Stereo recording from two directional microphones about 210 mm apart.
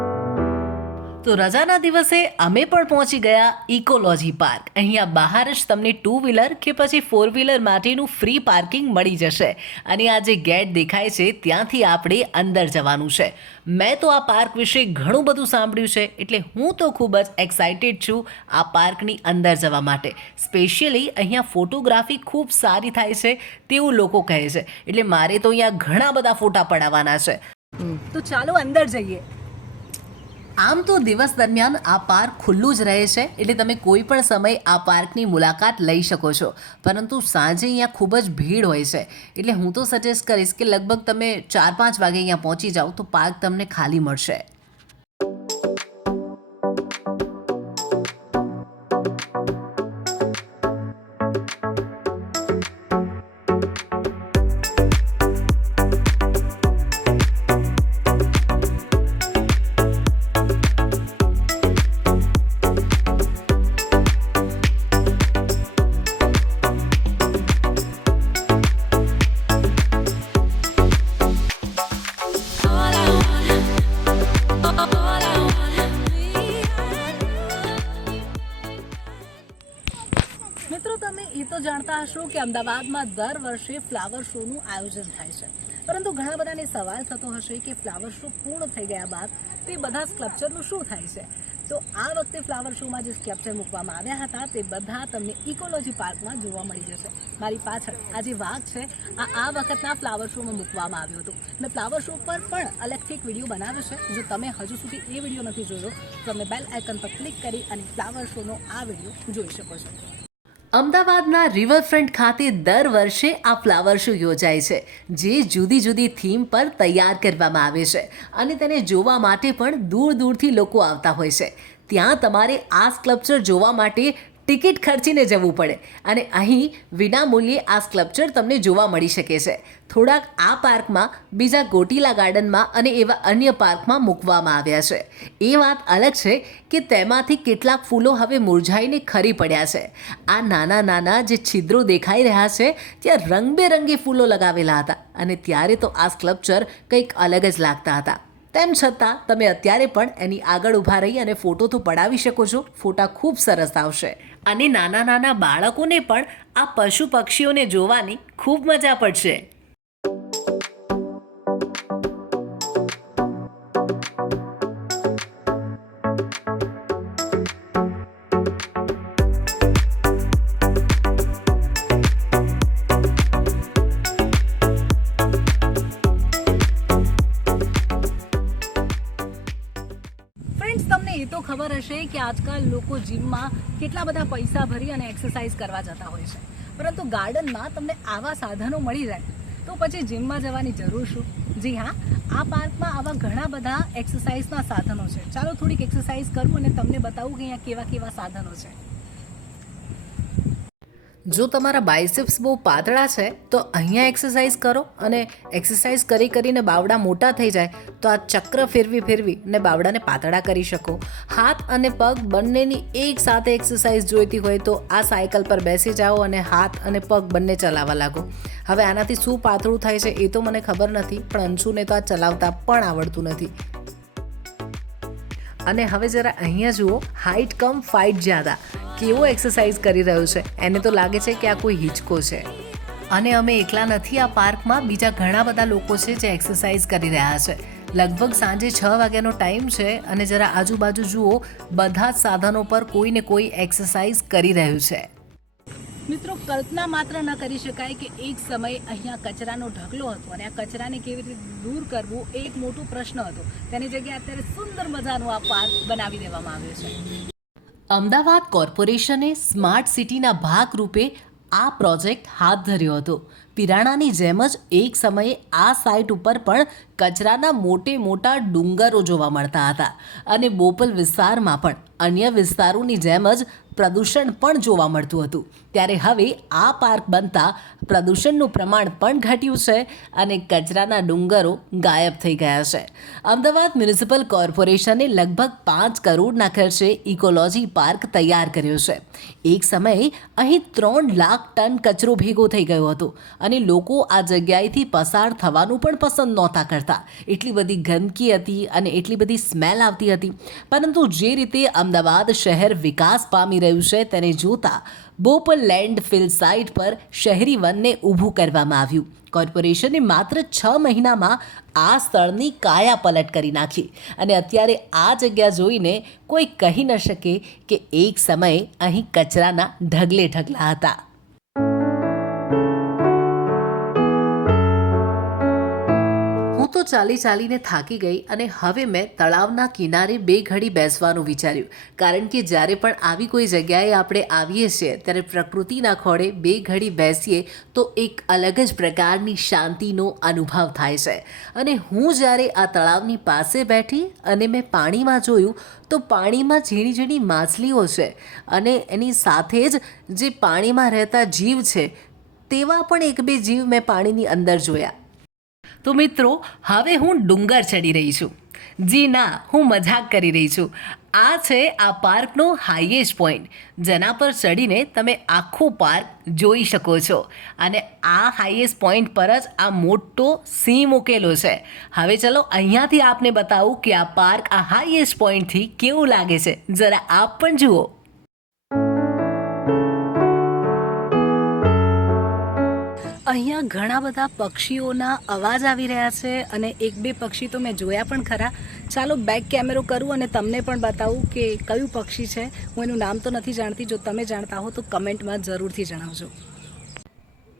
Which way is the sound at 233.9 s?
50° right (ahead or behind).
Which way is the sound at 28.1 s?
Centre (ahead or behind).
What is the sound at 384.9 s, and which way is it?
Speech, centre (ahead or behind).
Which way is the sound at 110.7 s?
55° right (ahead or behind).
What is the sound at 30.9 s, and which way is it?
A woman's voice, 45° right (ahead or behind).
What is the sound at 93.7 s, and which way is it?
Speech, 5° right (ahead or behind).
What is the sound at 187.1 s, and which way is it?
Speech, centre (ahead or behind).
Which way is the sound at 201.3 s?
40° right (ahead or behind).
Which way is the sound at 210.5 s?
40° right (ahead or behind).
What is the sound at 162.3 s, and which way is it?
Music, 10° left (ahead or behind).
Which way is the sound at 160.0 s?
10° left (ahead or behind).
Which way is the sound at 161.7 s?
5° right (ahead or behind).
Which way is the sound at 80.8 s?
5° right (ahead or behind).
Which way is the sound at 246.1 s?
Centre (ahead or behind).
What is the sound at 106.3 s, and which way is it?
Speech, centre (ahead or behind).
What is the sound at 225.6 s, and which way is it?
Speech, 45° right (ahead or behind).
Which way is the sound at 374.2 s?
45° right (ahead or behind).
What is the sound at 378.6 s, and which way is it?
Electric piano, centre (ahead or behind).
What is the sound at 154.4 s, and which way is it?
Speech, 30° right (ahead or behind).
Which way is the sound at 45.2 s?
10° left (ahead or behind).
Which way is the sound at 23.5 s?
35° right (ahead or behind).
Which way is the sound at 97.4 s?
5° right (ahead or behind).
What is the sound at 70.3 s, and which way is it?
Music, centre (ahead or behind).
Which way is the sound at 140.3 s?
50° right (ahead or behind).